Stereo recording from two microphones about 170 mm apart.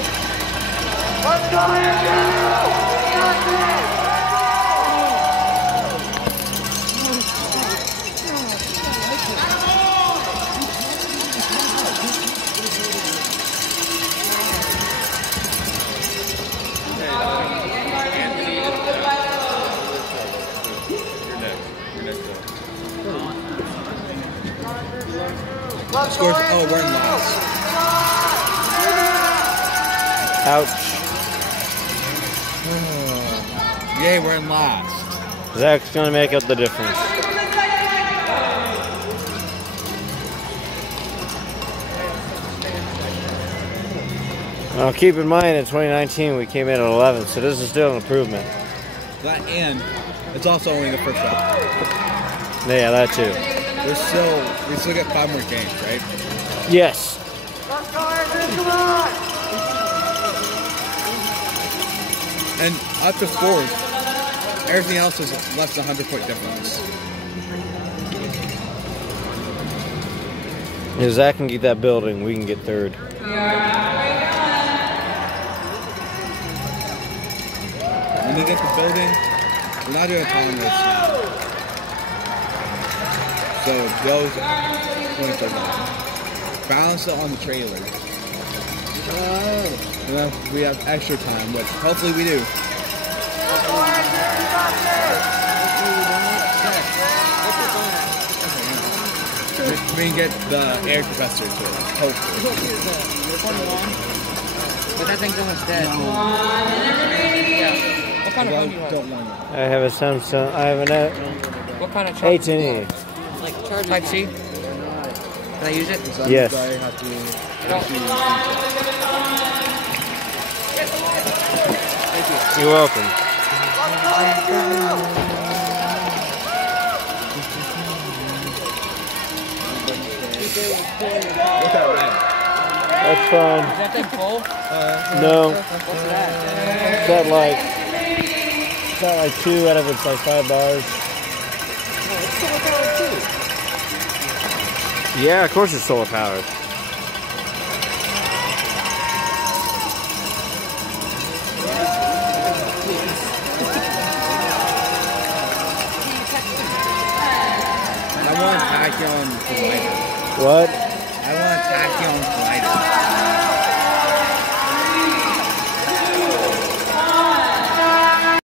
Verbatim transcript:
Let's go, Andrew! Scores, oh, we're in loss. Ouch. Oh. Yay, we're in last. Zach's going to make up the difference. Now, keep in mind, in twenty nineteen, we came in at eleventh, so this is still an improvement. That and it's also only the first round. Yeah, that too. We're still, we still got five more games, right? Yes. Let's go, Andrew, come on! And up to fourth, everything else is less than one hundred point difference. If Zach can get that building, we can get third. When we get the building, we're not doing a time race now. So those points are gone. Balance it on the trailer. Oh. And then we have extra time, which hopefully we do. We can get the air compressor to it, hopefully. But that thing's almost dead. Yeah. What kind of phone do you have? I have a Samsung. I have an what kind of charger? H and E. Like charger Type C? Can I use it? Yes. I have to, Thank you. You're welcome. What's that red? That's fine. Is that thing full? Uh, no. What's that? Is that like, is that like two out of it's like five bars? Yeah, of course it's solar powered. I want Tachyon Collider. What? I want Tachyon Collider.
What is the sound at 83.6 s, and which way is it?
Speech, 65° right (ahead or behind).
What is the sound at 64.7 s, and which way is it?
Speech, 70° right (ahead or behind).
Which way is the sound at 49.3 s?
70° right (ahead or behind).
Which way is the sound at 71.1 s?
Centre (ahead or behind).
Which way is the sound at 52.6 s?
Centre (ahead or behind).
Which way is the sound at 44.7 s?
Centre (ahead or behind).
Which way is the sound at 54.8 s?
70° right (ahead or behind).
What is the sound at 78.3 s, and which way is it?
Speech, 65° right (ahead or behind).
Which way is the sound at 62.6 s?
70° right (ahead or behind).